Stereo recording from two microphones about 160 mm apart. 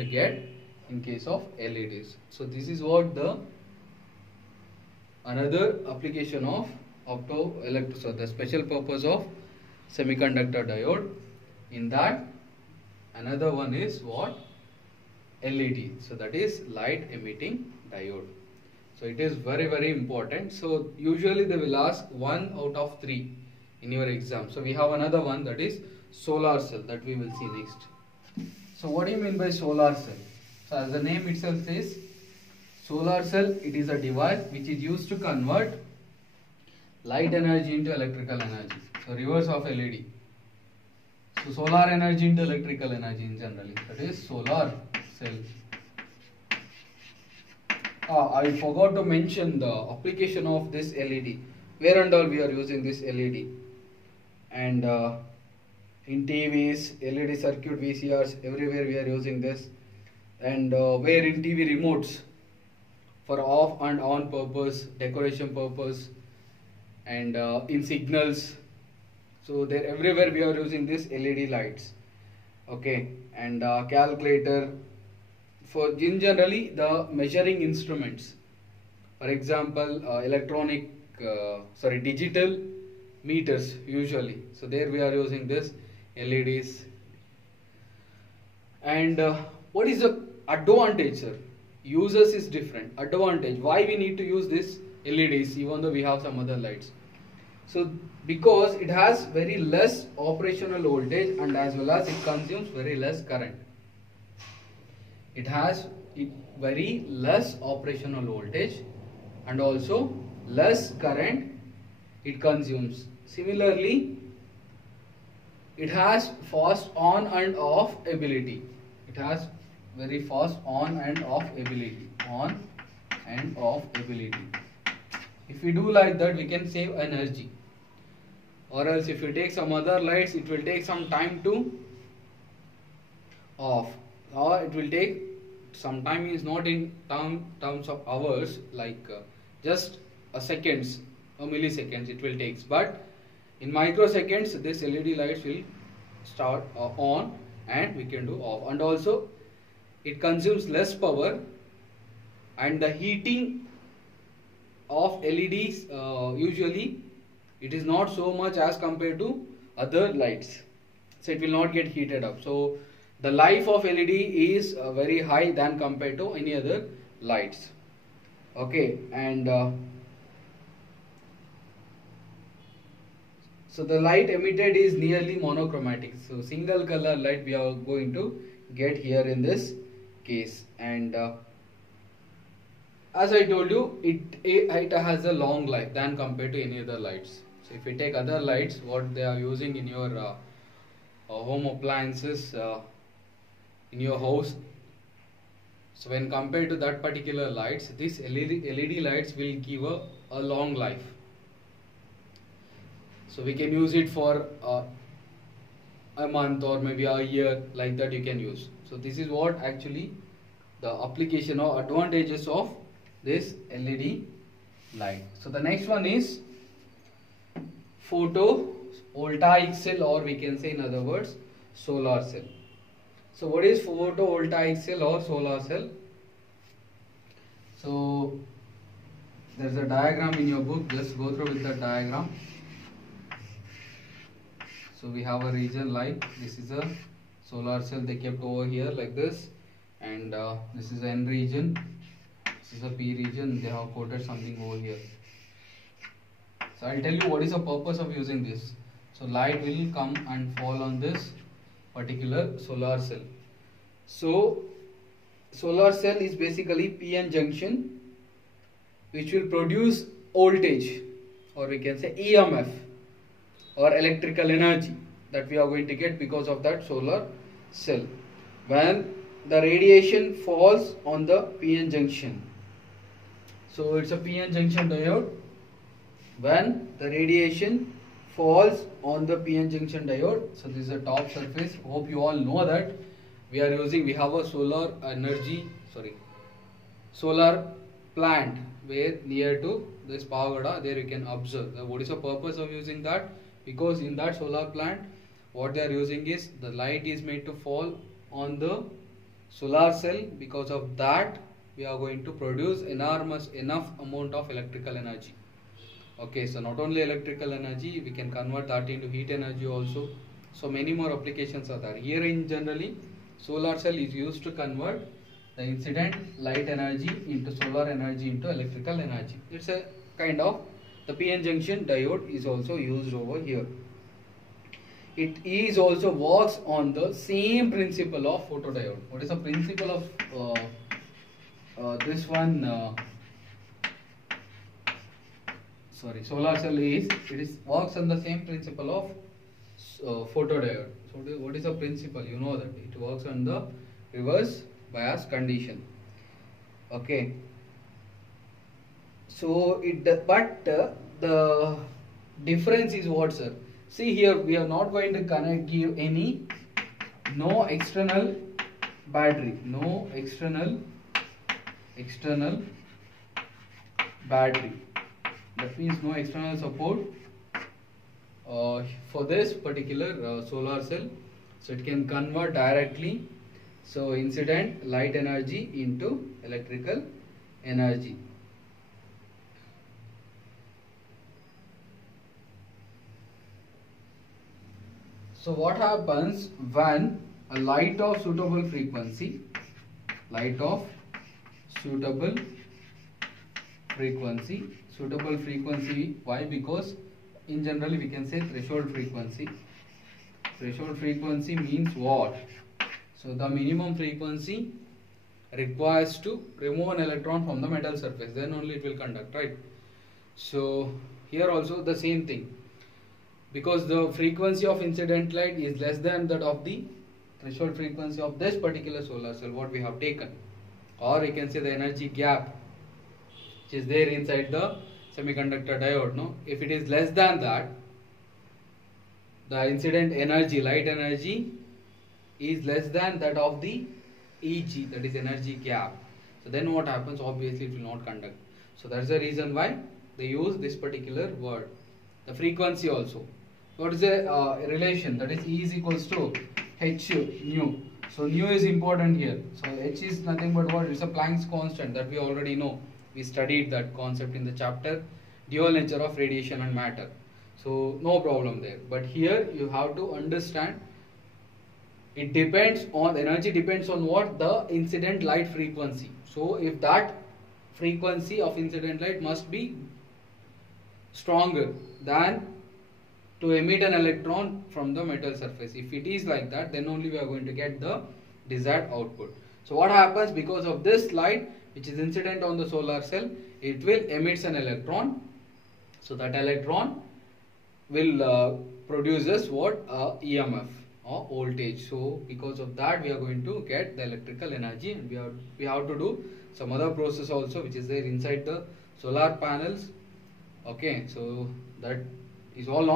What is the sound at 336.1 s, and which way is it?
Speech, 10° left (ahead or behind).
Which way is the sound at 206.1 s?
35° left (ahead or behind).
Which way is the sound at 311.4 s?
40° left (ahead or behind).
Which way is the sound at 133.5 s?
45° left (ahead or behind).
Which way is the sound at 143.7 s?
40° left (ahead or behind).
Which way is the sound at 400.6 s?
10° left (ahead or behind).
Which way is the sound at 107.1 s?
50° left (ahead or behind).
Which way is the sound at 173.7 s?
55° left (ahead or behind).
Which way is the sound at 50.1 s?
50° left (ahead or behind).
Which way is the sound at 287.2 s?
35° left (ahead or behind).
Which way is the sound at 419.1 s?
40° left (ahead or behind).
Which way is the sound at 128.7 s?
45° left (ahead or behind).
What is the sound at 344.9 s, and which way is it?
Speech, 60° left (ahead or behind).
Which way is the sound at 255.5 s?
50° left (ahead or behind).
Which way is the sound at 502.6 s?
40° left (ahead or behind).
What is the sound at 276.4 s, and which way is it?
A man's voice, 40° left (ahead or behind).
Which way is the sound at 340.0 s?
55° left (ahead or behind).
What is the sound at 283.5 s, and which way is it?
A man's voice, 40° left (ahead or behind).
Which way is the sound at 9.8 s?
55° left (ahead or behind).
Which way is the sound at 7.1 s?
65° left (ahead or behind).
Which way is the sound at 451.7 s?
35° left (ahead or behind).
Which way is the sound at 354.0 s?
40° left (ahead or behind).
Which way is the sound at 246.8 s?
25° left (ahead or behind).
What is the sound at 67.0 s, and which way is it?
A man's voice, 55° left (ahead or behind).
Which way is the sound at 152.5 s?
40° left (ahead or behind).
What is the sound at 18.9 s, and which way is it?
A man's voice, 45° left (ahead or behind).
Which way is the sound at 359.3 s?
10° left (ahead or behind).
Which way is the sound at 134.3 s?
45° left (ahead or behind).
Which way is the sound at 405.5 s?
40° left (ahead or behind).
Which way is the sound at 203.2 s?
35° left (ahead or behind).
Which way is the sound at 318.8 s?
35° left (ahead or behind).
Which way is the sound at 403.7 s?
30° left (ahead or behind).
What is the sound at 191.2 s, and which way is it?
Speech, 40° left (ahead or behind).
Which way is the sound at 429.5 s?
40° left (ahead or behind).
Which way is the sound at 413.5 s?
40° left (ahead or behind).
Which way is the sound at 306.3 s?
40° left (ahead or behind).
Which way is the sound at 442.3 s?
40° left (ahead or behind).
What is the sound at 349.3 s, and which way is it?
Speech, 60° left (ahead or behind).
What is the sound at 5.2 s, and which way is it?
A man's voice, 35° left (ahead or behind).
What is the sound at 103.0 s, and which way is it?
A man's voice, 55° left (ahead or behind).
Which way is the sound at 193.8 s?
40° left (ahead or behind).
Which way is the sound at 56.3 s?
50° left (ahead or behind).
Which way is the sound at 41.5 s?
25° left (ahead or behind).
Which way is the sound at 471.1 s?
35° left (ahead or behind).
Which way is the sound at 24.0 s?
35° left (ahead or behind).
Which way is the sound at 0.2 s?
25° left (ahead or behind).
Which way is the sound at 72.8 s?
50° left (ahead or behind).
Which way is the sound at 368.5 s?
35° left (ahead or behind).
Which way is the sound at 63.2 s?
40° left (ahead or behind).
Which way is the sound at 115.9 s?
55° left (ahead or behind).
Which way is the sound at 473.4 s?
35° left (ahead or behind).